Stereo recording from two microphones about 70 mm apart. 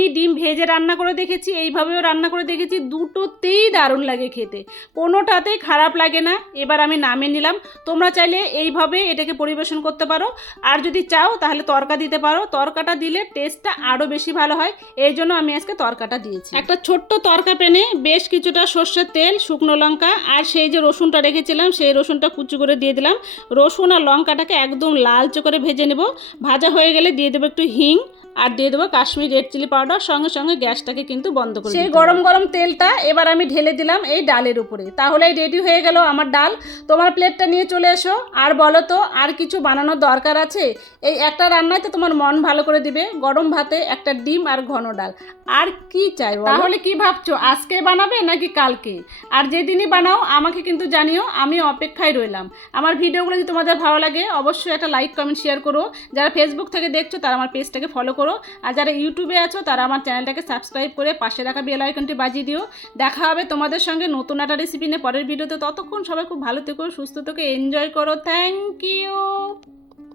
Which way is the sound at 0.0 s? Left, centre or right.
Left.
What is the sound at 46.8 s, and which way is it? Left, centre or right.
Speech, left.